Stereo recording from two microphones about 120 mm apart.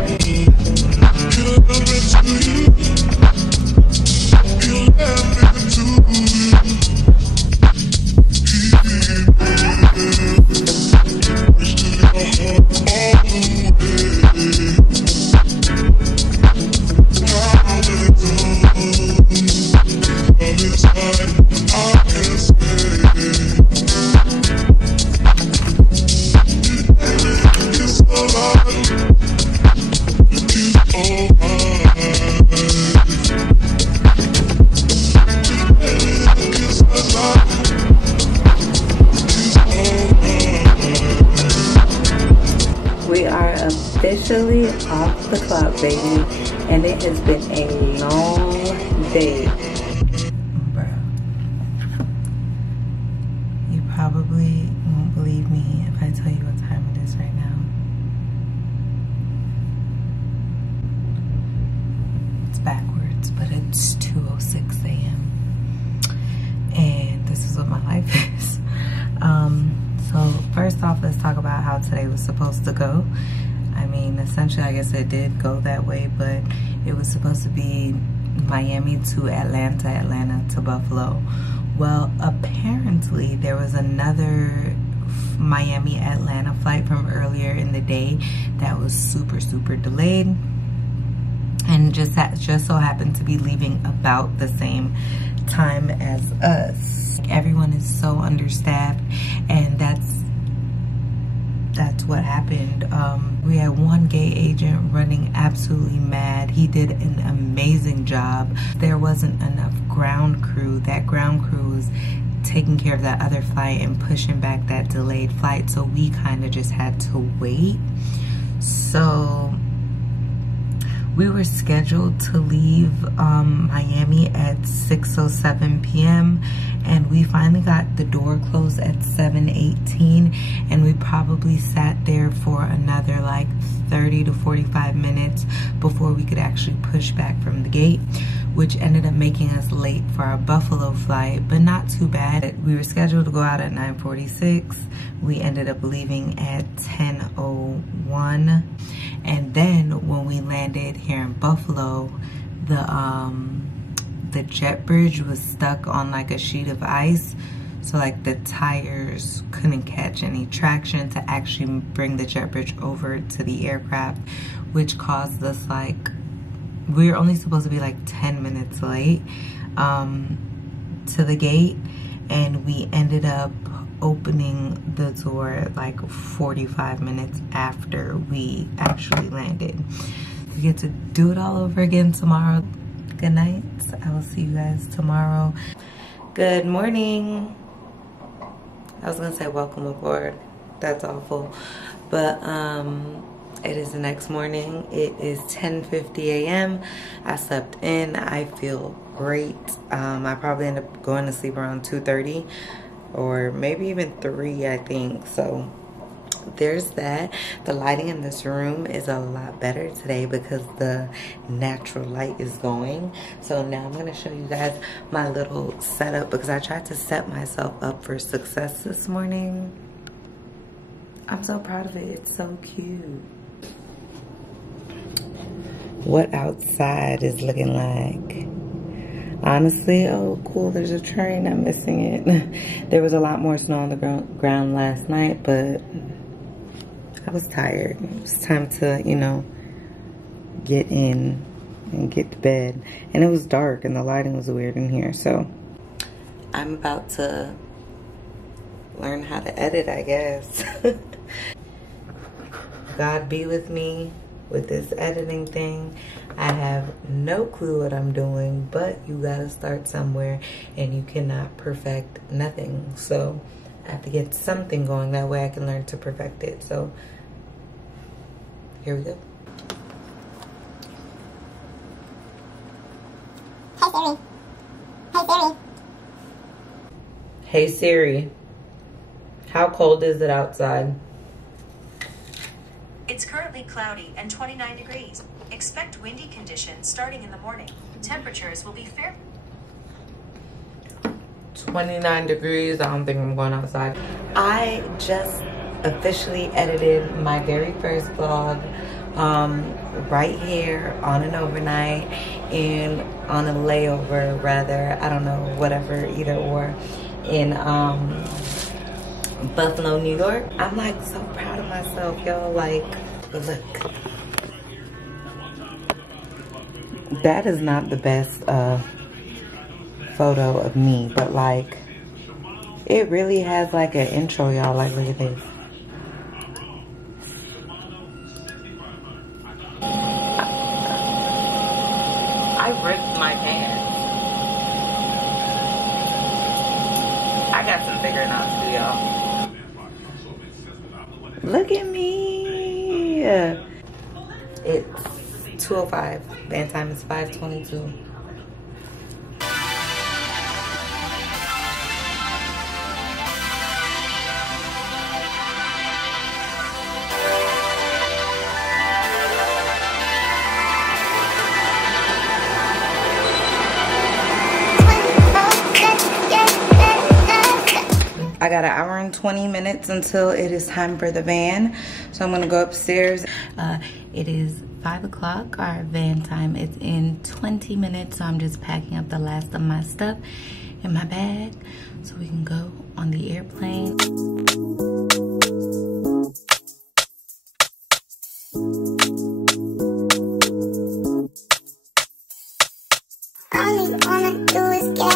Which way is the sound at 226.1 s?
10° right (ahead or behind).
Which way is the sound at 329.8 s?
15° left (ahead or behind).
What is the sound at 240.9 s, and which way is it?
Speech, 15° left (ahead or behind).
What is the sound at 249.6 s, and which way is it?
Speech, 15° left (ahead or behind).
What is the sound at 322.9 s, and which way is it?
Speech, 15° left (ahead or behind).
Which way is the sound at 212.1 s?
5° right (ahead or behind).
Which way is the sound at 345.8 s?
5° left (ahead or behind).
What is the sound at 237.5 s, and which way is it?
Speech, 15° left (ahead or behind).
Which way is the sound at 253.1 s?
15° left (ahead or behind).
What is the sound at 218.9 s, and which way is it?
A woman's voice, 15° left (ahead or behind).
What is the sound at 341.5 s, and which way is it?
Speech, 15° left (ahead or behind).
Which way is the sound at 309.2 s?
10° left (ahead or behind).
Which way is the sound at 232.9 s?
15° left (ahead or behind).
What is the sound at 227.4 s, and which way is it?
A woman's voice, 10° left (ahead or behind).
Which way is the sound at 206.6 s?
Centre (ahead or behind).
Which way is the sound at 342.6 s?
15° left (ahead or behind).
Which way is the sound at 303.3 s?
15° left (ahead or behind).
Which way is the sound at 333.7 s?
15° left (ahead or behind).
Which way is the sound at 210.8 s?
Centre (ahead or behind).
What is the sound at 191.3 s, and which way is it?
Speech, 5° left (ahead or behind).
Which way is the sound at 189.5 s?
5° right (ahead or behind).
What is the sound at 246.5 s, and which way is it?
Speech, 10° left (ahead or behind).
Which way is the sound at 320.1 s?
20° left (ahead or behind).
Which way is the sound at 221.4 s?
15° left (ahead or behind).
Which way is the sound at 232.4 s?
15° left (ahead or behind).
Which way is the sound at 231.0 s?
15° left (ahead or behind).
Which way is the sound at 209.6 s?
5° right (ahead or behind).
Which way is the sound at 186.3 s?
10° left (ahead or behind).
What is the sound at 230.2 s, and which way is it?
Speech, 15° right (ahead or behind).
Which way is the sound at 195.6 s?
Centre (ahead or behind).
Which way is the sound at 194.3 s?
10° right (ahead or behind).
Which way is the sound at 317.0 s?
10° left (ahead or behind).